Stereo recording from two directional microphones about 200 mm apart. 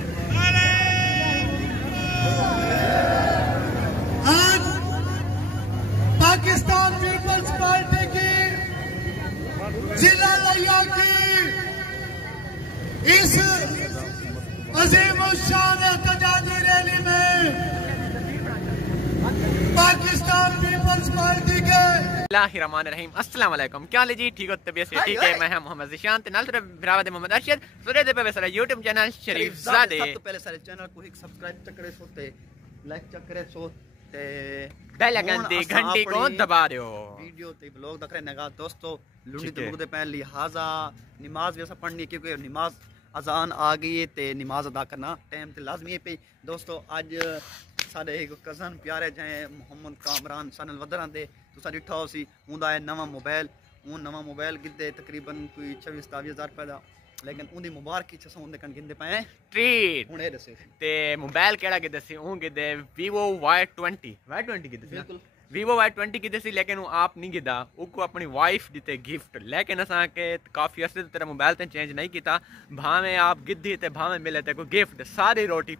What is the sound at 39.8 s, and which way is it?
A man's voice, 15° right (ahead or behind).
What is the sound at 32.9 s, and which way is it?
Speech, 35° right (ahead or behind).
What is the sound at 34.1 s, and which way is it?
Speech, 15° right (ahead or behind).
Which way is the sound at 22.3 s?
Centre (ahead or behind).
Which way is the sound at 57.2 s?
20° right (ahead or behind).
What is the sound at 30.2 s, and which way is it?
A man's voice, 20° right (ahead or behind).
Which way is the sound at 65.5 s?
5° right (ahead or behind).